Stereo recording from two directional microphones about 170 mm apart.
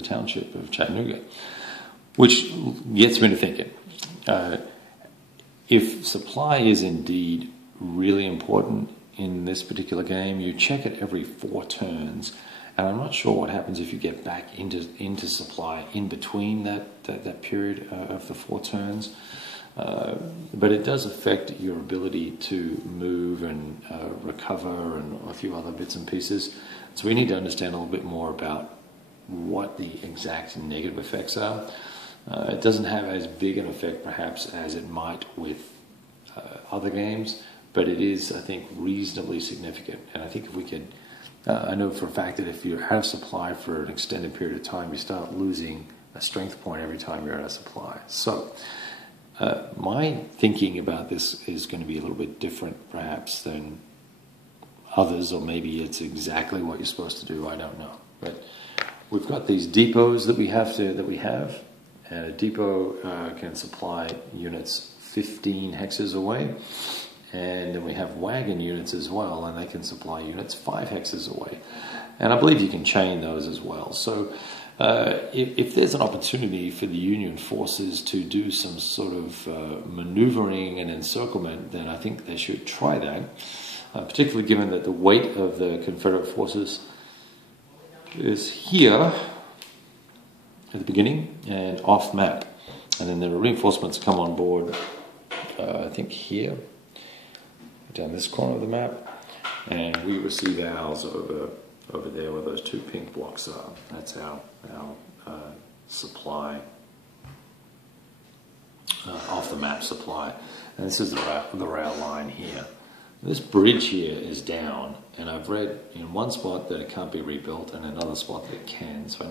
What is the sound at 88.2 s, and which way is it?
Speech, 30° right (ahead or behind).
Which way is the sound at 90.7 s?
35° right (ahead or behind).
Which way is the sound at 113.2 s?
30° right (ahead or behind).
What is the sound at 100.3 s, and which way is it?
Speech, 20° right (ahead or behind).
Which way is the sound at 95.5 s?
35° right (ahead or behind).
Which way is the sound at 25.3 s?
15° right (ahead or behind).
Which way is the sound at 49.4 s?
30° right (ahead or behind).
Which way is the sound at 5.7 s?
35° right (ahead or behind).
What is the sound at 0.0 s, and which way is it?
Speech, 35° right (ahead or behind).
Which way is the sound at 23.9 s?
35° right (ahead or behind).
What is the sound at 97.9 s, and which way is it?
Speech, 45° right (ahead or behind).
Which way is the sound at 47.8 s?
20° right (ahead or behind).